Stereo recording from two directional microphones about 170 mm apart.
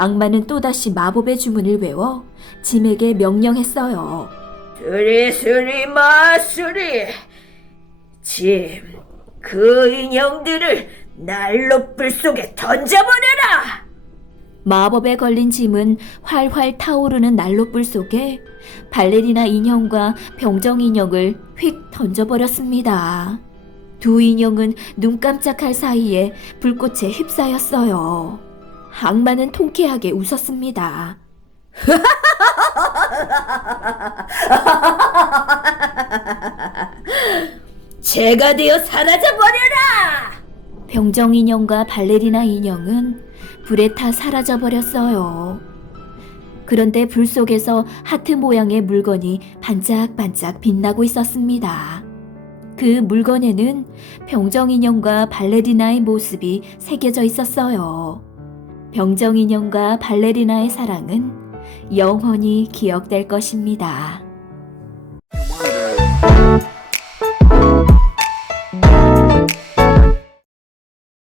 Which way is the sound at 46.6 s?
45° left (ahead or behind).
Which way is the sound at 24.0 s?
50° left (ahead or behind).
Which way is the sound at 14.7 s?
40° left (ahead or behind).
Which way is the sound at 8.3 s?
10° left (ahead or behind).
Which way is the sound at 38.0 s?
35° left (ahead or behind).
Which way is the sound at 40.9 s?
40° left (ahead or behind).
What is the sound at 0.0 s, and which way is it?
A woman's voice, 25° left (ahead or behind).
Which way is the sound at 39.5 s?
10° left (ahead or behind).